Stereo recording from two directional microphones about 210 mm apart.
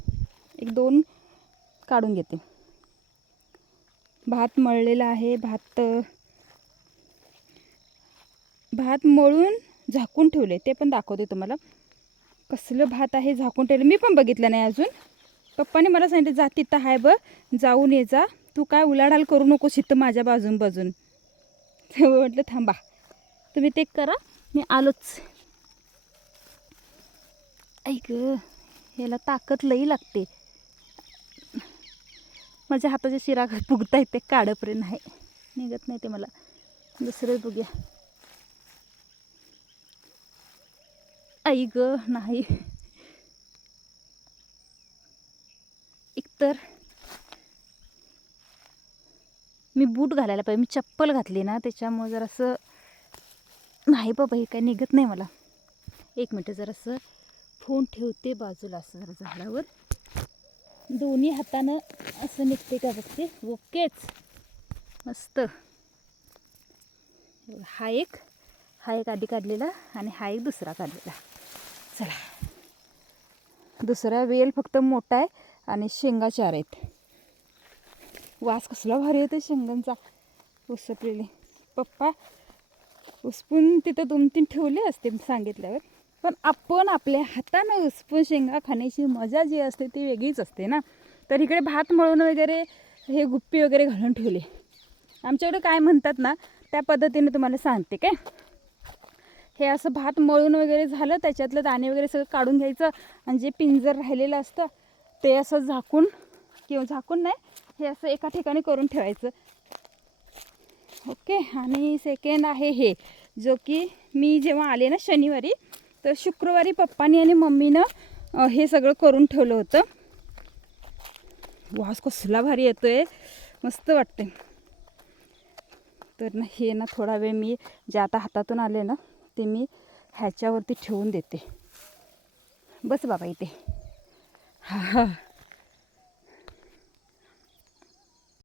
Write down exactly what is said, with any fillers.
एक दोन काढून घेते. भात मळलेला आहे. भात भात मळून झाकून ठेवले, ते पण दाखवते तुम्हाला. कसलं भात आहे झाकून ठेवलं, मी पण बघितलं नाही अजून. पप्पाने मला सांगितलं जा तिथं आहे बघ, जाऊन ये जा, तू काय उलाढाल करू नकोस इथं माझ्या बाजून बाजून. ते म्हटलं थांबा तुम्ही ते करा, मी आलोच. ऐक ह्याला ताकद लई लागते. माझ्या हाताच्या शिरा फुगता येते, काढपर्यंत आहे, निघत नाही ते मला. दुसरं बघूया. आई ग नाही, एकतर मी बूट घालायला पाहिजे, मी चप्पल घातली ना त्याच्यामुळे जरासं नाही बाबा, हे काय निघत नाही मला. एक मिनटं जरासं फोन ठेवते बाजूला असं जरा झाडावर, दोन्ही हातानं असं निघते का बघते. ओकेच मस्त. हा एक हा एक आधी काढलेला आणि हा एक दुसरा काढलेला. चला दुसरा वेल फक्त मोठा आहे आणि शेंगा चार आहेत. वास कसला भारी येतो शेंगांचा उसपलेले. पप्पा उसपून तिथं दोन तीन ठेवले असते सांगितल्यावर, पण आपण आपल्या हातानं उसपून शेंगा खाण्याची मजा जी असते ती वेगळीच असते ना. तर इकडे भात मळून वगैरे हे गुप्पी वगैरे घालून ठेवले. आमच्याकडे काय म्हणतात ना त्या पद्धतीने तुम्हाला सांगते काय. हे असं भात मळून वगैरे झालं, त्याच्यातलं दाणे वगैरे सगळं काढून घ्यायचं आणि जे पिंजर राहिलेलं असतं ते असं झाकून किंवा झाकून नाही, हे असं एका ठिकाणी करून ठेवायचं. ओके. आणि सेकंड आहे हे, जो की मी जेव्हा आले ना शनिवारी, तर शुक्रवारी पप्पानी आणि मम्मीनं हे सगळं करून ठेवलं होतं. वास कसला भारी येतो आहे, मस्त वाटते. तर ना हे ना थोडा वेळ मी जे आता हातातून आले ना ते मी ह्याच्यावरती ठेवून देते. बस बाबा इथे. हा हा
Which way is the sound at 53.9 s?
Centre (ahead or behind).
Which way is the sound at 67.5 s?
35° right (ahead or behind).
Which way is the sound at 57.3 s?
35° left (ahead or behind).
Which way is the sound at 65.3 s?
Centre (ahead or behind).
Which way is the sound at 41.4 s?
5° right (ahead or behind).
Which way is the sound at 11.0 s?
15° right (ahead or behind).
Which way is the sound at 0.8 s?
40° right (ahead or behind).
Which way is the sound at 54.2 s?
20° right (ahead or behind).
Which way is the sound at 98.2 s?
20° right (ahead or behind).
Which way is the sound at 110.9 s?
30° right (ahead or behind).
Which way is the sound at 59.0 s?
10° left (ahead or behind).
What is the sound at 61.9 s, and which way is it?
Speech, 45° left (ahead or behind).